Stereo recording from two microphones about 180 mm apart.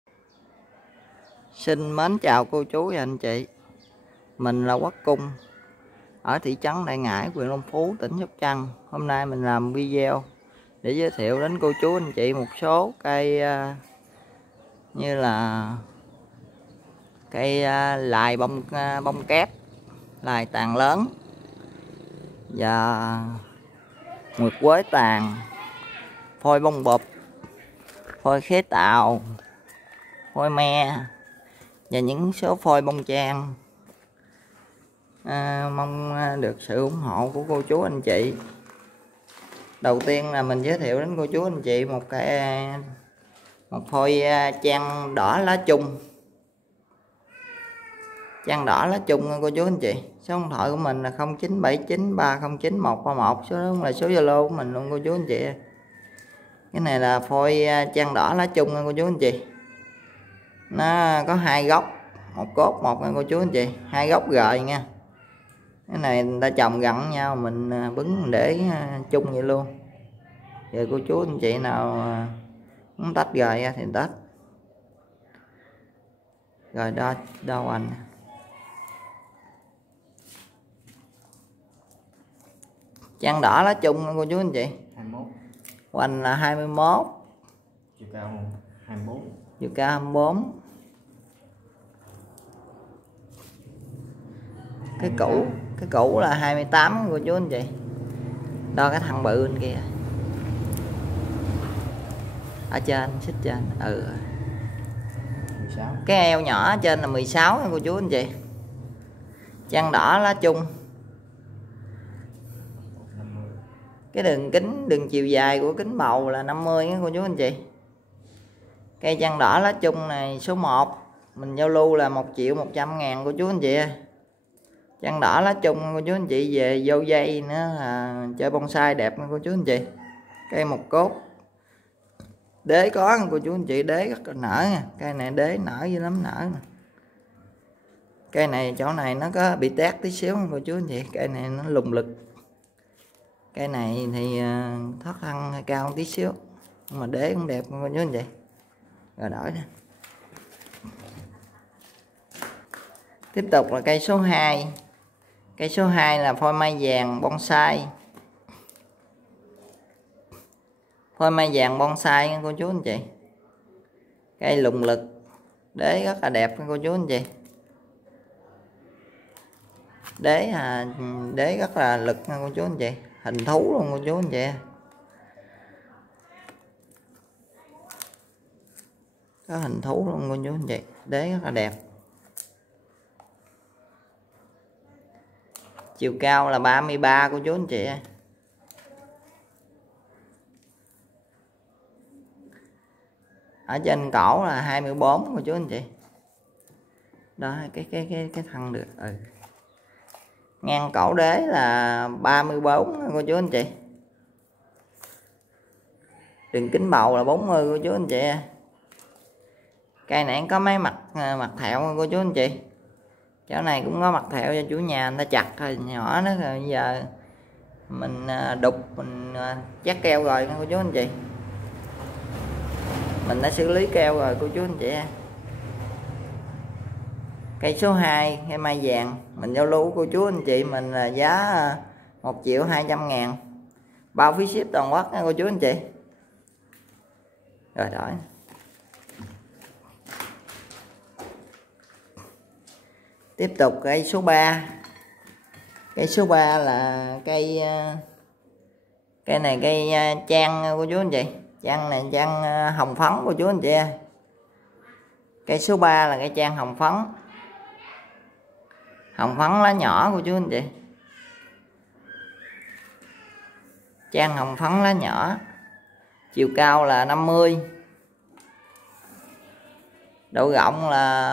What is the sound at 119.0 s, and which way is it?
A man's voice, 5° left (ahead or behind).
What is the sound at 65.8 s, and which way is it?
Speech, 5° left (ahead or behind).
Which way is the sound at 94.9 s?
5° left (ahead or behind).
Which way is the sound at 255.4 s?
15° left (ahead or behind).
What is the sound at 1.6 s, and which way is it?
Speech, 5° left (ahead or behind).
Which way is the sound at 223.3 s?
10° left (ahead or behind).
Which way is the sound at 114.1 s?
5° left (ahead or behind).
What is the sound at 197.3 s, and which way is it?
Speech, 10° left (ahead or behind).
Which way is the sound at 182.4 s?
15° left (ahead or behind).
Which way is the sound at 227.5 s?
10° left (ahead or behind).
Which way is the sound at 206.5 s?
10° left (ahead or behind).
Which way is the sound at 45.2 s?
5° left (ahead or behind).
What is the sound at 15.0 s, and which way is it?
Speech, 5° left (ahead or behind).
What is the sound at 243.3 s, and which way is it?
Speech, 15° left (ahead or behind).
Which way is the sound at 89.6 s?
5° left (ahead or behind).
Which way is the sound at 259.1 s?
5° left (ahead or behind).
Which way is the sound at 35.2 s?
5° left (ahead or behind).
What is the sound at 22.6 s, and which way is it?
Speech, 15° left (ahead or behind).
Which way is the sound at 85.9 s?
10° left (ahead or behind).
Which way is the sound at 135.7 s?
5° left (ahead or behind).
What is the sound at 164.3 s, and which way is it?
A man's voice, 5° left (ahead or behind).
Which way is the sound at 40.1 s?
5° left (ahead or behind).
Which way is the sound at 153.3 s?
5° left (ahead or behind).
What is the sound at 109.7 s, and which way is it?
Speech, 5° left (ahead or behind).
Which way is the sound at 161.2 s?
5° left (ahead or behind).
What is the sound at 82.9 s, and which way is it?
A man's voice, 5° left (ahead or behind).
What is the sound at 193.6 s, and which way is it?
Speech, 5° left (ahead or behind).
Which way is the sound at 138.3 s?
Centre (ahead or behind).